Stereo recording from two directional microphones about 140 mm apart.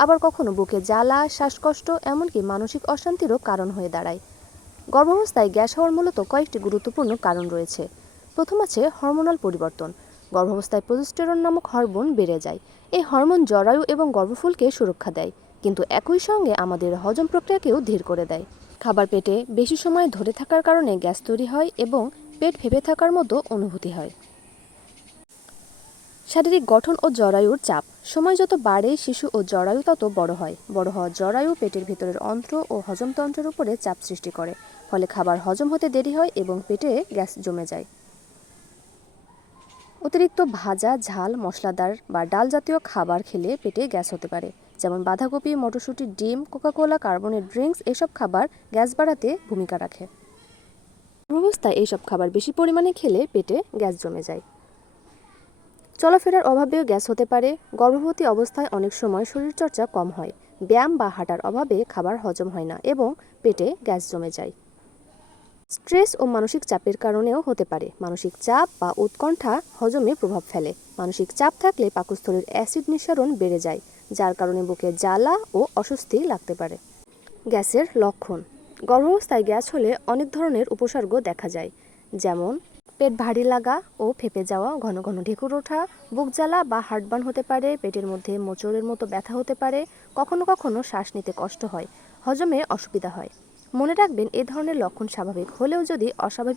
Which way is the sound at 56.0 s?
15° left (ahead or behind).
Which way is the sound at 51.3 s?
45° left (ahead or behind).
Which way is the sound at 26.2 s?
40° left (ahead or behind).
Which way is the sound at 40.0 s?
20° left (ahead or behind).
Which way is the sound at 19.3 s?
40° left (ahead or behind).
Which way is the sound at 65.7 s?
20° left (ahead or behind).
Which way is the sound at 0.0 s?
25° left (ahead or behind).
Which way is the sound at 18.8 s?
45° left (ahead or behind).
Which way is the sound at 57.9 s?
20° left (ahead or behind).